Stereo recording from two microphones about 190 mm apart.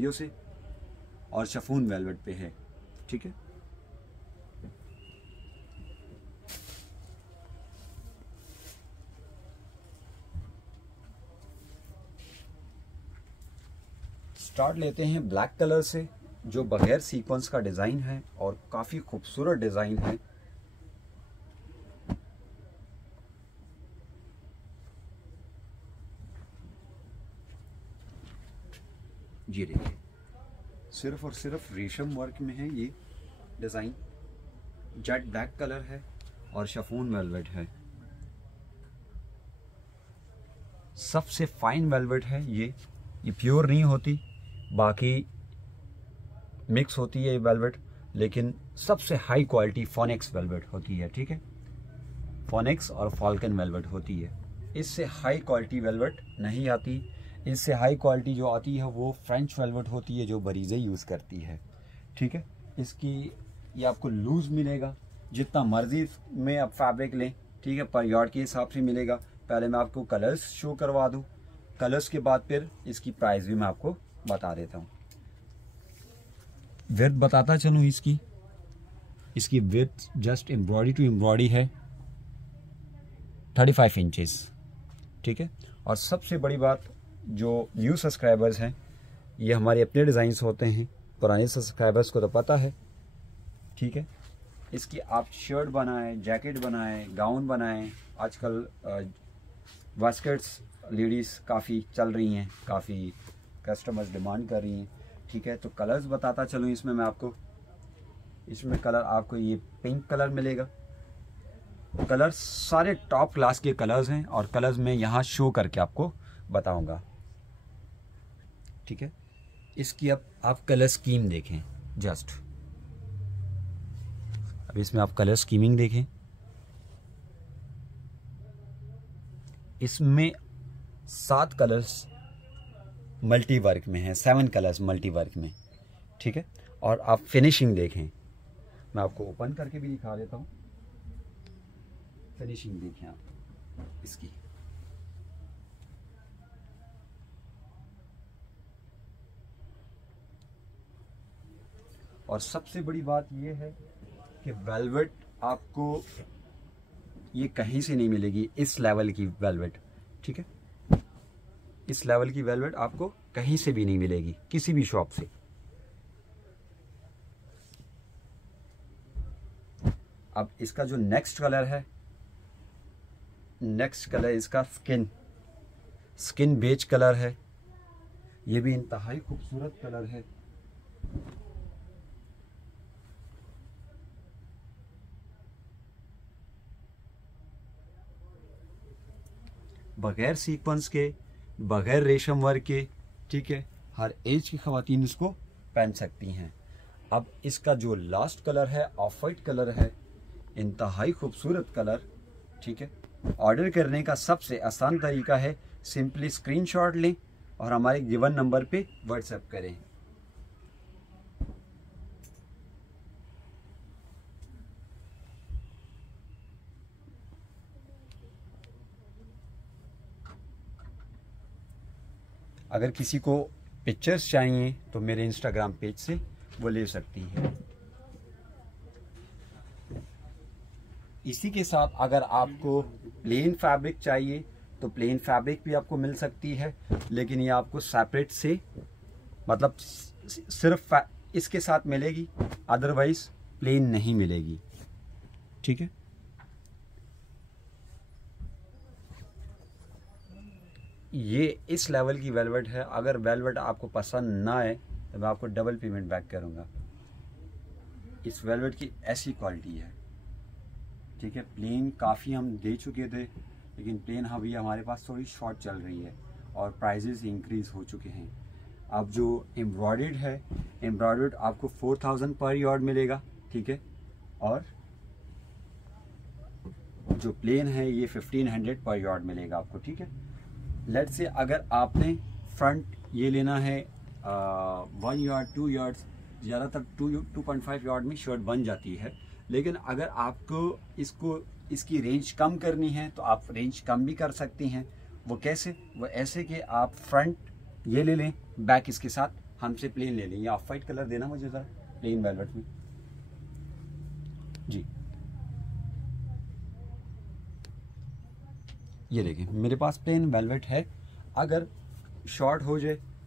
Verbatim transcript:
से और chiffon velvet पे है, ठीक है। स्टार्ट लेते हैं ब्लैक कलर से, जो बगैर सीक्वेंस का डिजाइन है और काफी खूबसूरत डिजाइन है। ये देखिए, सिर्फ और सिर्फ रेशम वर्क में है ये डिजाइन। जेट ब्लैक कलर है और शिफॉन वेलवेट है। सबसे फाइन वेलवेट है ये ये प्योर नहीं होती, बाकी मिक्स होती है ये वेलवेट, लेकिन सबसे हाई क्वालिटी फोनिक्स वेलवेट होती है, ठीक है। फोनिक्स और फाल्कन वेलवेट होती है। इससे हाई क्वालिटी वेलवेट नहीं आती। इससे हाई क्वालिटी जो आती है वो फ्रेंच वेलवेट होती है, जो बरीज़े यूज़ करती है, ठीक है। इसकी ये आपको लूज़ मिलेगा, जितना मर्जी में आप फैब्रिक लें, ठीक है, पर यार्ड के हिसाब से मिलेगा। पहले मैं आपको कलर्स शो करवा दूँ, कलर्स के बाद फिर इसकी प्राइस भी मैं आपको बता देता हूँ। विड्थ बताता चलूँ इसकी इसकी width just embroidery to embroidery है थर्टी फाइव इंचेस, ठीक है। और सबसे बड़ी बात, जो न्यू सब्सक्राइबर्स हैं, ये हमारे अपने डिज़ाइंस होते हैं, पुराने सब्सक्राइबर्स को तो पता है, ठीक है। इसकी आप शर्ट बनाएं, जैकेट बनाएं, गाउन बनाएं। आजकल बास्केट्स लेडीज़ काफ़ी चल रही हैं, काफ़ी कस्टमर्स डिमांड कर रही हैं, ठीक है। तो कलर्स बताता चलूँ इसमें मैं आपको। इसमें कलर आपको ये पिंक कलर मिलेगा। कलर्स सारे टॉप क्लास के कलर्स हैं और कलर्स मैं यहाँ शो करके आपको बताऊंगा, ठीक है। इसकी अब आप कलर स्कीम देखें, जस्ट अब इसमें आप कलर स्कीमिंग देखें। इसमें सात कलर्स मल्टी वर्क में हैं, सेवन कलर्स मल्टी वर्क में, ठीक है। और आप फिनिशिंग देखें, मैं आपको ओपन करके भी दिखा देता हूँ। फिनिशिंग देखें आप इसकी, और सबसे बड़ी बात यह है कि वेलवेट आपको ये कहीं से नहीं मिलेगी, इस लेवल की वेलवेट, ठीक है। इस लेवल की वेलवेट आपको कहीं से भी नहीं मिलेगी, किसी भी शॉप से। अब इसका जो नेक्स्ट कलर है, नेक्स्ट कलर इसका स्किन स्किन बेज कलर है। ये भी इंतहाई खूबसूरत कलर है। बगैर सीक्वेंस के, बगैर रेशम वर्क के, ठीक है, हर एज की ख़वातीन इसको पहन सकती हैं। अब इसका जो लास्ट कलर है ऑफ वाइट कलर है, इंतहाई खूबसूरत कलर, ठीक है। ऑर्डर करने का सबसे आसान तरीका है सिंपली स्क्रीनशॉट लें और हमारे गिवन नंबर पे व्हाट्सएप करें। अगर किसी को पिक्चर्स चाहिए तो मेरे इंस्टाग्राम पेज से वो ले सकती है। इसी के साथ अगर आपको प्लेन फैब्रिक चाहिए तो प्लेन फैब्रिक भी आपको मिल सकती है, लेकिन ये आपको सेपरेट से, मतलब सिर्फ इसके साथ मिलेगी, अदरवाइज प्लेन नहीं मिलेगी, ठीक है। ये इस लेवल की वेलवेट है। अगर वेलवेट आपको पसंद ना आए तो मैं आपको डबल पेमेंट बैक करूँगा। इस वेलवेट की ऐसी क्वालिटी है, ठीक है। प्लेन काफ़ी हम दे चुके थे, लेकिन प्लेन अभी हमारे पास थोड़ी शॉर्ट चल रही है और प्राइजेस इंक्रीज़ हो चुके हैं। अब जो एम्ब्रॉयडर्ड है, एम्ब्रॉयडर्ड आपको फोर थाउजेंड पर यार्ड मिलेगा, ठीक है। और जो प्लेन है ये फिफ्टीन हंड्रेड पर यार्ड मिलेगा आपको, ठीक है। लेट्स से अगर आपने फ्रंट ये लेना है वन यार्ड टू यार्ड्स, ज़्यादातर to two point five yard में शर्ट बन जाती है, लेकिन अगर आपको इसको इसकी रेंज कम करनी है तो आप रेंज कम भी कर सकती हैं। वो कैसे? वो ऐसे कि आप फ्रंट ये ले लें, बैक इसके साथ हमसे प्लेन ले लें। ये ऑफ वाइट कलर देना मुझे ज़रा, प्लेन वेलवेट में जी। ये देखें मेरे पास प्लेन वेलवेट है। अगर शॉर्ट हो जाए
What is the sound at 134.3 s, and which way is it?
Speech, 40° right (ahead or behind).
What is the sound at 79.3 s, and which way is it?
Speech, 45° right (ahead or behind).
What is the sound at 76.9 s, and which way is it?
Speech, 55° left (ahead or behind).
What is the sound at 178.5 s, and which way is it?
Speech, 15° left (ahead or behind).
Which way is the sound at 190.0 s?
5° left (ahead or behind).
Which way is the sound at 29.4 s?
5° left (ahead or behind).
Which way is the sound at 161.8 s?
5° right (ahead or behind).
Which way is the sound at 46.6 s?
5° left (ahead or behind).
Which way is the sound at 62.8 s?
25° left (ahead or behind).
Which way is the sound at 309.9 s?
25° left (ahead or behind).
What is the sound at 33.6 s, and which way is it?
Speech, 10° left (ahead or behind).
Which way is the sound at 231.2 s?
45° left (ahead or behind).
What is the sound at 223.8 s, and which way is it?
Speech, 5° left (ahead or behind).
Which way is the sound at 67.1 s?
Centre (ahead or behind).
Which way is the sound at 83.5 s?
30° left (ahead or behind).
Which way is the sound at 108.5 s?
15° left (ahead or behind).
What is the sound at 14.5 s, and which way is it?
Speech, 35° left (ahead or behind).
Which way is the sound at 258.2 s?
10° right (ahead or behind).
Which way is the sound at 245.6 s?
40° left (ahead or behind).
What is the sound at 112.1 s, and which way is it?
Speech, 5° left (ahead or behind).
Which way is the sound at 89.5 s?
5° left (ahead or behind).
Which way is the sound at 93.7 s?
40° left (ahead or behind).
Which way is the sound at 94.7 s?
Centre (ahead or behind).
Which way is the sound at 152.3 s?
Centre (ahead or behind).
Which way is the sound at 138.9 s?
Centre (ahead or behind).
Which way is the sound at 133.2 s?
40° right (ahead or behind).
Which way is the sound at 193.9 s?
20° right (ahead or behind).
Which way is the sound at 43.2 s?
10° right (ahead or behind).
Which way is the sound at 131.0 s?
15° right (ahead or behind).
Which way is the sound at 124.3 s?
20° right (ahead or behind).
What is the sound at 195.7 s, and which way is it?
Speech, 50° right (ahead or behind).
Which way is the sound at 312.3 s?
10° left (ahead or behind).